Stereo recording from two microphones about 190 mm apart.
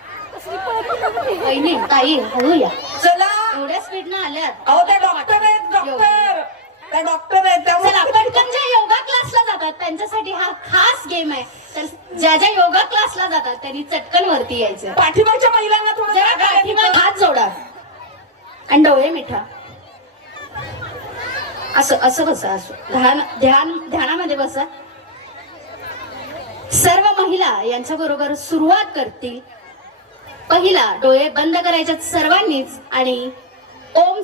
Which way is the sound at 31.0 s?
35° right (ahead or behind).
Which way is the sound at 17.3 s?
40° right (ahead or behind).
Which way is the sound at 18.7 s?
35° right (ahead or behind).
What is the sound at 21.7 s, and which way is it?
A woman's voice, 20° right (ahead or behind).